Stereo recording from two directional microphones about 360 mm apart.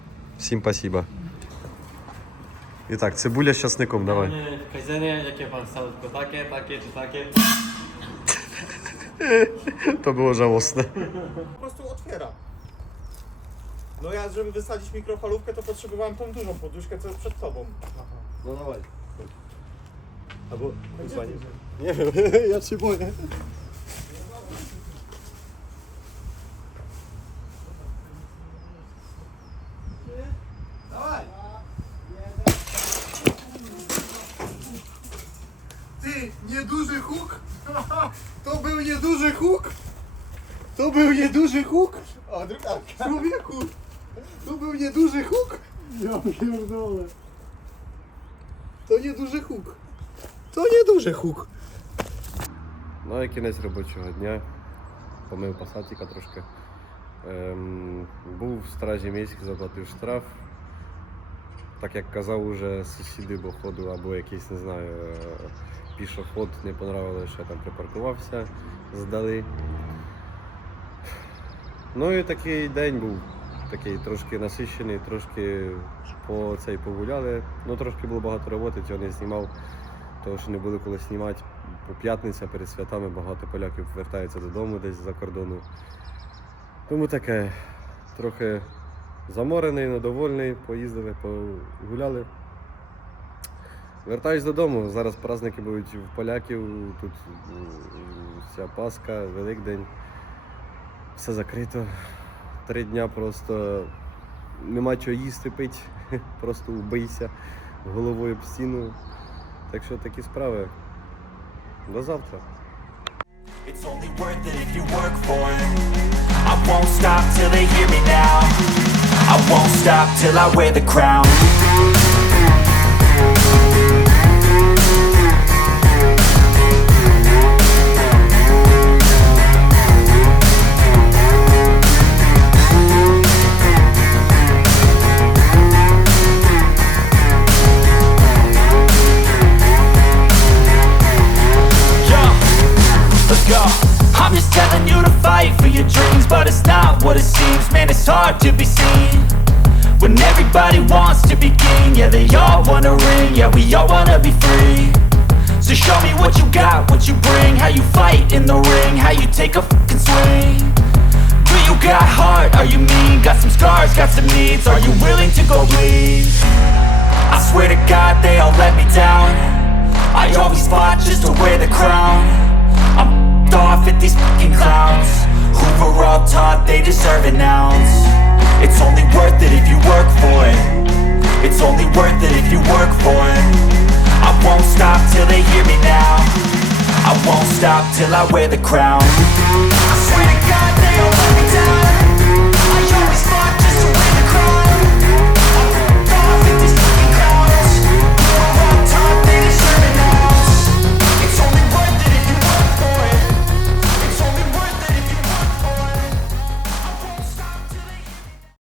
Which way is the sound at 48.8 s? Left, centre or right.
Centre.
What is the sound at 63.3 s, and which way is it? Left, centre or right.
Speech, centre.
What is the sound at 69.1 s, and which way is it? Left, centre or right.
Speech, centre.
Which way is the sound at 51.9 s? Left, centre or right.
Centre.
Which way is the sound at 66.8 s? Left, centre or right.
Centre.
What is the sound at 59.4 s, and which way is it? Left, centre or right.
Speech, centre.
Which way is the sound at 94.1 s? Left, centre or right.
Right.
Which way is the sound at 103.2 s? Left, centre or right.
Centre.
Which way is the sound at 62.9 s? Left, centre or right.
Right.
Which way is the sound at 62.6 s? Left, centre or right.
Centre.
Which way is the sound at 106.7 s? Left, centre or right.
Centre.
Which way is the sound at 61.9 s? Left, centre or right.
Right.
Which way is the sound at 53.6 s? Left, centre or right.
Centre.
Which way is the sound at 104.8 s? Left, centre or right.
Right.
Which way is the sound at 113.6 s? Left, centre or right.
Centre.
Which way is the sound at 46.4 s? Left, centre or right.
Centre.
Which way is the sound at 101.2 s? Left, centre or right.
Right.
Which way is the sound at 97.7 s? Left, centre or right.
Centre.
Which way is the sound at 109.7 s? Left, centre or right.
Right.